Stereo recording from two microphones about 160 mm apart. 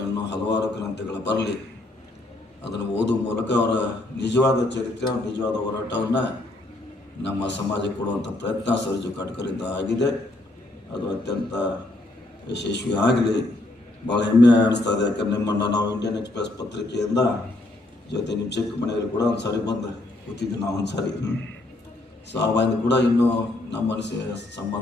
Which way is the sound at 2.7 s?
90° left.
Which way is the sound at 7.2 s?
90° left.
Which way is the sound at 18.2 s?
90° left.